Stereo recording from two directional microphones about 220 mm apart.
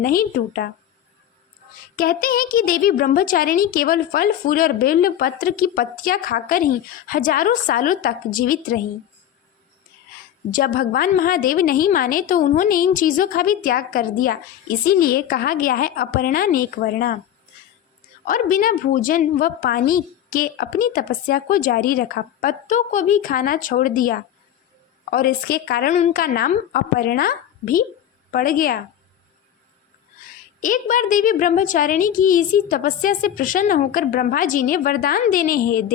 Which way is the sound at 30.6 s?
35° left (ahead or behind).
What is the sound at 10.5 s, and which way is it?
A woman's voice, 40° left (ahead or behind).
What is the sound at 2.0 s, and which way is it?
A woman's voice, 40° left (ahead or behind).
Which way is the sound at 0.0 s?
40° left (ahead or behind).